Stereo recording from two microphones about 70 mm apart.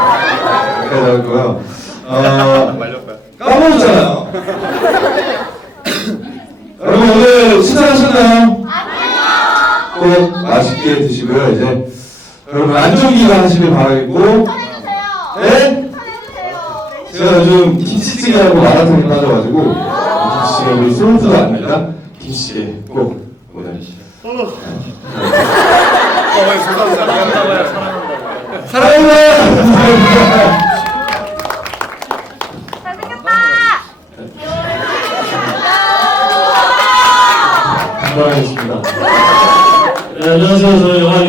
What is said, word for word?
이렇게 나왔고요. 어, 까먹었잖아요. 여러분 오늘 식사하셨나요? 꼭 맛있게 드시고요. 이제 여러분 안정기가 하시길 바라겠고. 네? 제가 요즘 김치찌개하고 마라탕에 빠져가지고 김치찌개 우리 소울푸드 아닙니다. 김치찌개 꼭 오늘. 왜 사랑한다고요? 사랑한다. 잘생겼다. 감사하겠습니다. 네, 안녕하세요. 저희 영화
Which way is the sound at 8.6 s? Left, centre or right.
Left.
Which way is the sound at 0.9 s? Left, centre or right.
Left.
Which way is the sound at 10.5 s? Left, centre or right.
Left.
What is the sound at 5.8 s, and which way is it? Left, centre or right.
Cough, centre.